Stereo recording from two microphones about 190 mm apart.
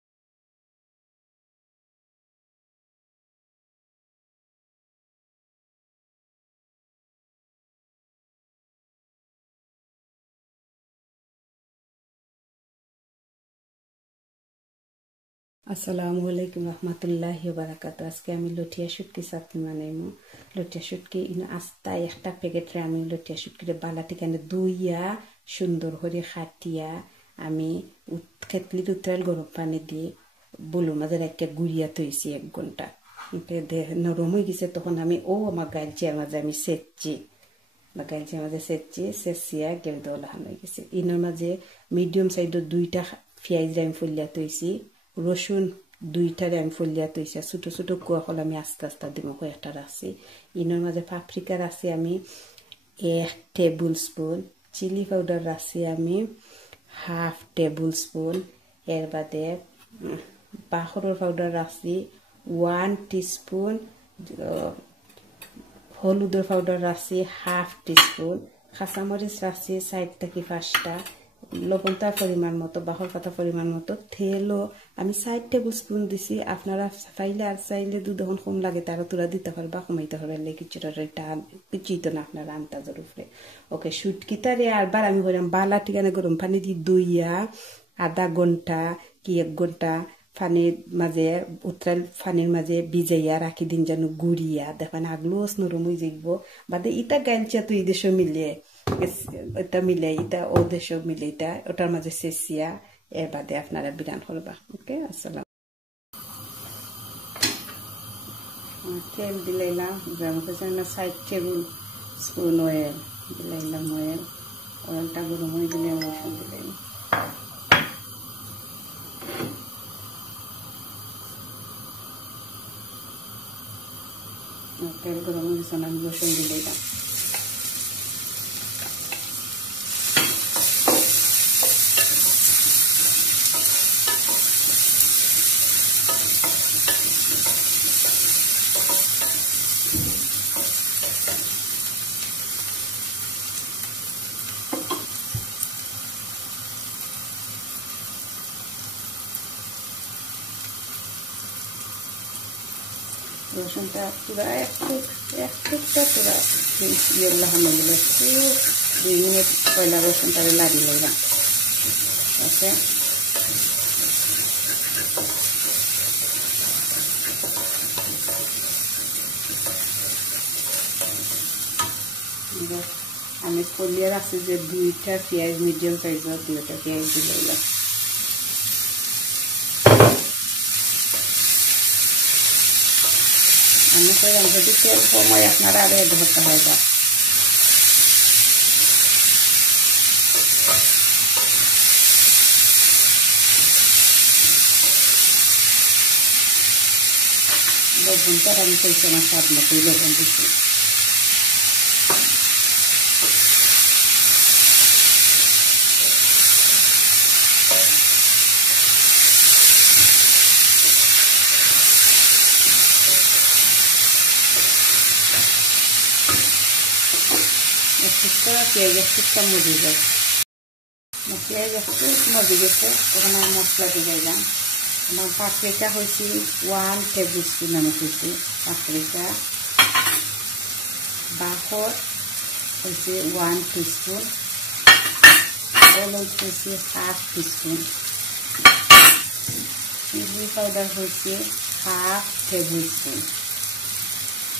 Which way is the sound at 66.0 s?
30° right (ahead or behind).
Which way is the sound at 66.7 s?
30° right (ahead or behind).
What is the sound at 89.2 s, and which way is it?
Speech, 30° right (ahead or behind).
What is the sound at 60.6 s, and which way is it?
Speech, 30° right (ahead or behind).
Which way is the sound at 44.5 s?
30° right (ahead or behind).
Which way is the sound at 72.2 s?
35° right (ahead or behind).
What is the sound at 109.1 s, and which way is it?
Speech, 30° right (ahead or behind).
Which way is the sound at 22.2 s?
30° right (ahead or behind).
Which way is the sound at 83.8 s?
35° right (ahead or behind).